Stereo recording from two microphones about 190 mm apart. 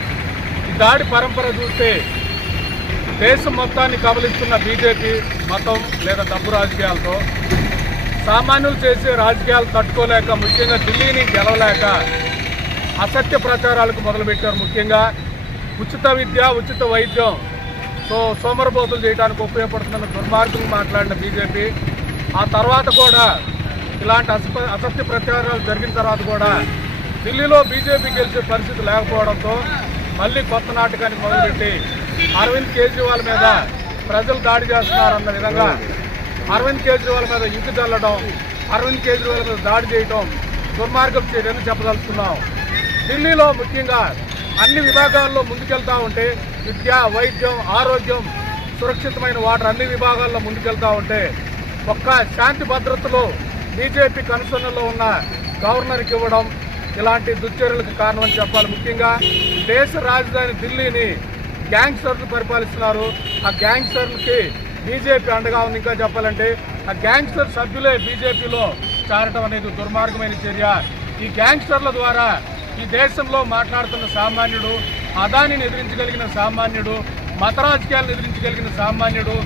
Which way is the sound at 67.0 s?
25° right (ahead or behind).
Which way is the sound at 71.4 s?
25° right (ahead or behind).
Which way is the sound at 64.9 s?
20° right (ahead or behind).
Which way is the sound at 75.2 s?
25° right (ahead or behind).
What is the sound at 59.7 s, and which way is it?
Speech, 15° right (ahead or behind).